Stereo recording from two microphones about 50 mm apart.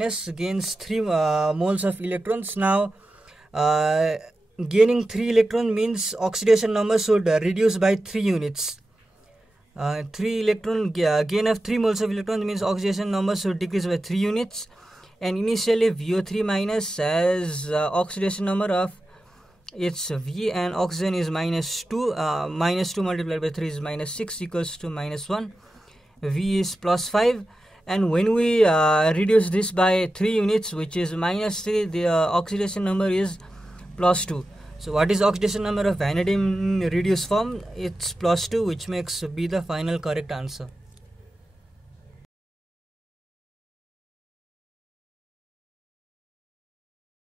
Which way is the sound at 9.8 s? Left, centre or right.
Centre.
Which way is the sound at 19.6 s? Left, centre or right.
Centre.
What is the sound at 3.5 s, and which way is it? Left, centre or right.
Speech, centre.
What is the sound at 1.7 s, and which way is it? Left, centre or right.
Speech, right.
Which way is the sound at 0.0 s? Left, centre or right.
Centre.